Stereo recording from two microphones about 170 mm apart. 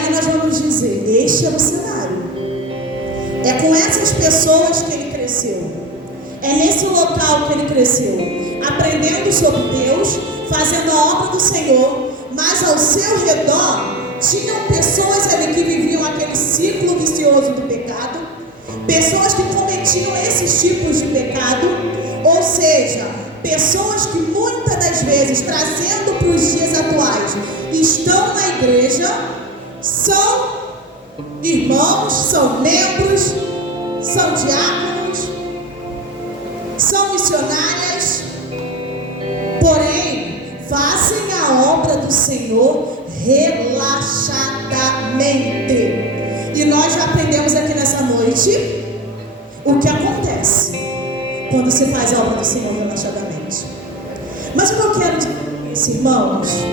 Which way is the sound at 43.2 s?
55° right (ahead or behind).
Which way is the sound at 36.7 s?
55° right (ahead or behind).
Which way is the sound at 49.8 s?
55° right (ahead or behind).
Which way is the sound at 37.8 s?
55° right (ahead or behind).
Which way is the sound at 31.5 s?
55° right (ahead or behind).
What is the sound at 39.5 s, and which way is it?
Music, 55° right (ahead or behind).